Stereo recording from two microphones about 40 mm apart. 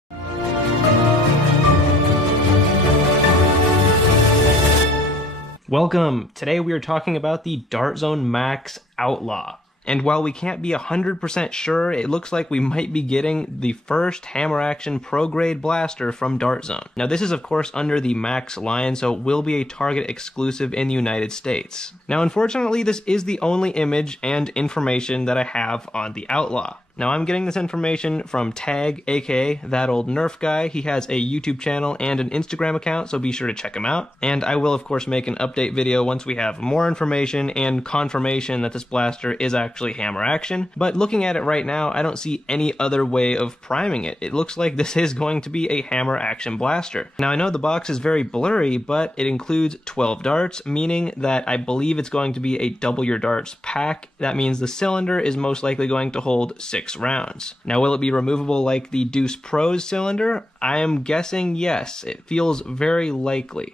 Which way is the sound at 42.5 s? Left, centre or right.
Left.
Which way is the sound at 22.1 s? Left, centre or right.
Centre.